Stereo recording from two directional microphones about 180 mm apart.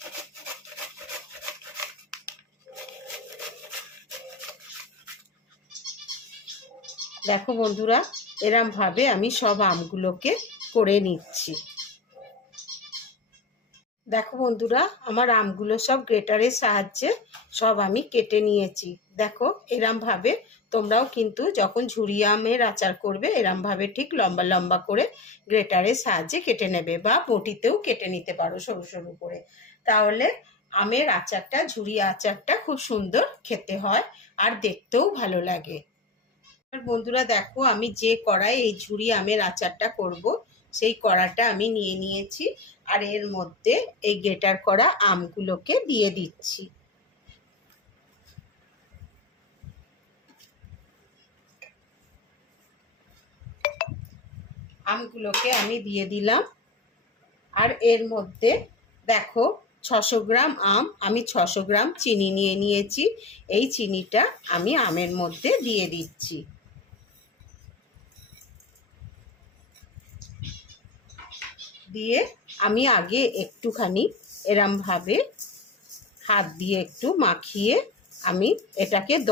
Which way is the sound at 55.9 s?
35° left (ahead or behind).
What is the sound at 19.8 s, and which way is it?
Speech, 40° left (ahead or behind).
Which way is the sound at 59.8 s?
30° left (ahead or behind).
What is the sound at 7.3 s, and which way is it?
Speech, 30° left (ahead or behind).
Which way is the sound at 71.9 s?
35° left (ahead or behind).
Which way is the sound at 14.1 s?
40° left (ahead or behind).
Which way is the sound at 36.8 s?
35° left (ahead or behind).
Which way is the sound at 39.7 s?
40° left (ahead or behind).